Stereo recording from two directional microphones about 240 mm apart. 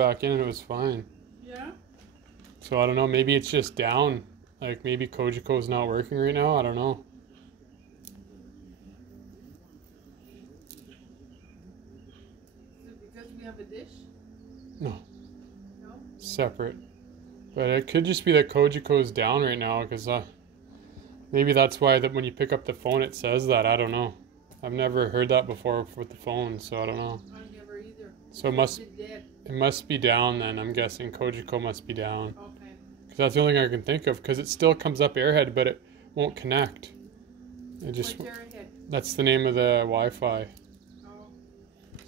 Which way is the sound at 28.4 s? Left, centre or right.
Right.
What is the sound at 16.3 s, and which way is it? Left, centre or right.
Speech, right.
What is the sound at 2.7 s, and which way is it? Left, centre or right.
Speech, right.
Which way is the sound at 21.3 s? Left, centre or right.
Right.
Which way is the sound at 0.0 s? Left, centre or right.
Right.